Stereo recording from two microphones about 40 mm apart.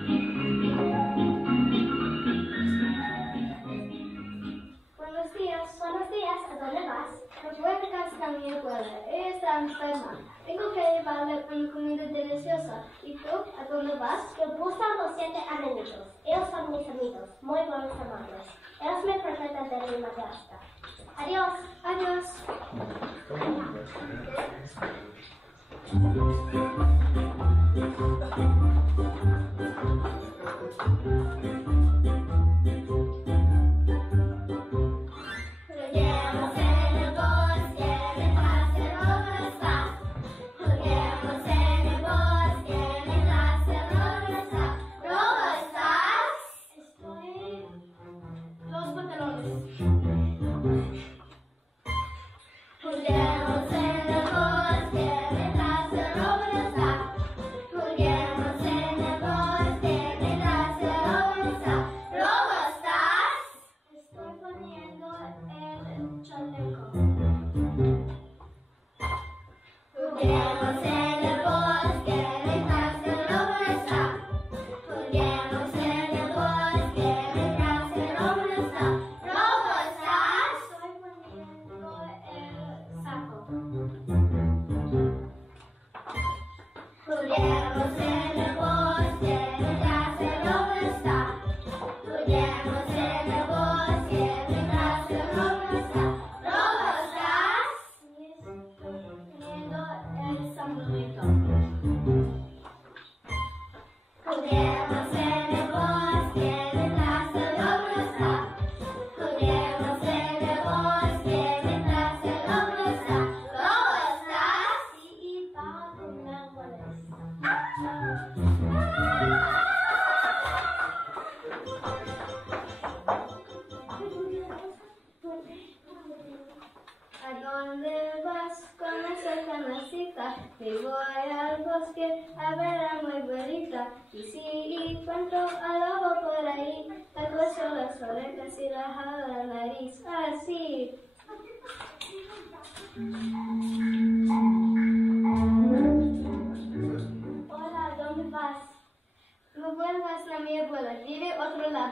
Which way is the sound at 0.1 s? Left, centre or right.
Right.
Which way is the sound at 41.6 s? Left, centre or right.
Right.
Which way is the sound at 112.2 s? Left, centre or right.
Centre.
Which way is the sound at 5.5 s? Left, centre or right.
Right.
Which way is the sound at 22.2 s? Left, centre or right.
Right.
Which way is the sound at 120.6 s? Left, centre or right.
Right.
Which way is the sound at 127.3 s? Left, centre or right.
Right.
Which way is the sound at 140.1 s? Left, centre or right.
Right.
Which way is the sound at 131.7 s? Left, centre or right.
Centre.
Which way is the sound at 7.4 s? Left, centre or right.
Right.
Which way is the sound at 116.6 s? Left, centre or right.
Centre.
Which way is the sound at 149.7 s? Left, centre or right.
Right.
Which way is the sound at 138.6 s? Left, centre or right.
Right.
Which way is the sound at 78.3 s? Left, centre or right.
Right.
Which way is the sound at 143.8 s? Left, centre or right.
Centre.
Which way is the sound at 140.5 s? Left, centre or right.
Right.